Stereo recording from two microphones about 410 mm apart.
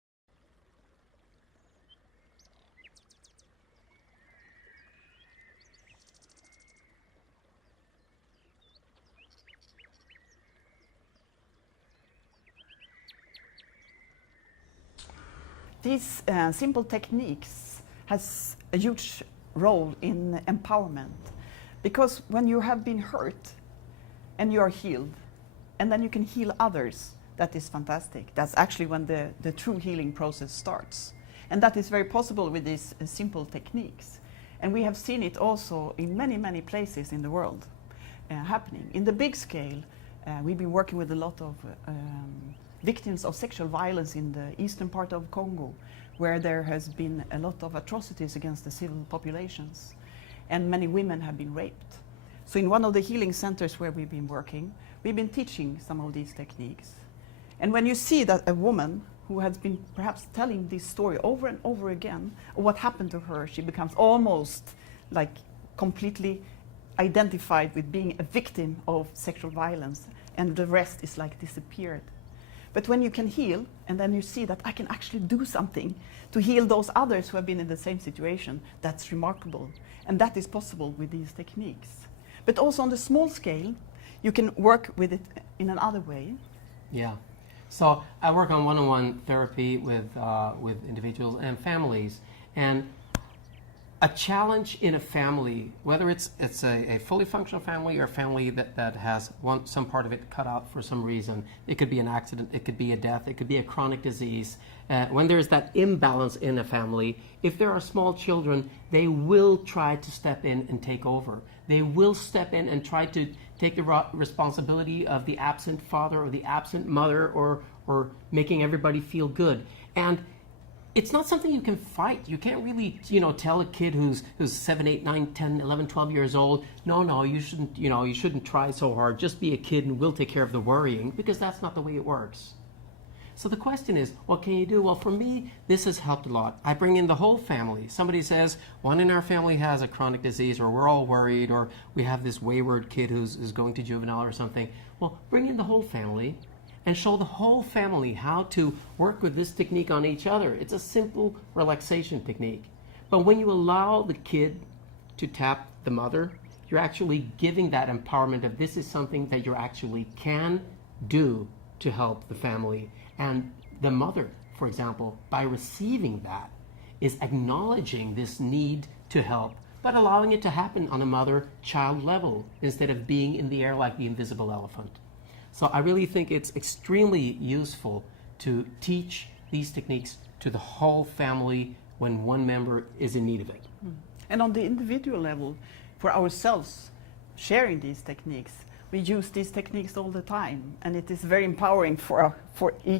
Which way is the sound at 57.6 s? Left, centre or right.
Left.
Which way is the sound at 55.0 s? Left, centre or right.
Left.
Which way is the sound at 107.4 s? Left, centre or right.
Right.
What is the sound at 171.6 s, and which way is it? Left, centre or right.
A woman's voice, right.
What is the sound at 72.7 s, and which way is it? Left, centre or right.
A woman's voice, left.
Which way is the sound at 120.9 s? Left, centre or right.
Right.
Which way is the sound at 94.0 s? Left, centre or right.
Right.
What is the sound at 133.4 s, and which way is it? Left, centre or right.
Speech, right.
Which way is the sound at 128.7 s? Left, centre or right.
Right.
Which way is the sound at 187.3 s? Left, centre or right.
Left.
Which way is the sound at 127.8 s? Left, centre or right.
Right.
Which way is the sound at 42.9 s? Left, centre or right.
Left.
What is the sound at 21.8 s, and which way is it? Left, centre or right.
A woman's voice, left.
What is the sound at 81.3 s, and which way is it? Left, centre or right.
A woman's voice, left.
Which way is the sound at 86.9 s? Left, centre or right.
Right.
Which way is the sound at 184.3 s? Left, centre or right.
Left.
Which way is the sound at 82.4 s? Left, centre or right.
Left.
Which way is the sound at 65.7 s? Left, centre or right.
Left.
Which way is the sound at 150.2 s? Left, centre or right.
Right.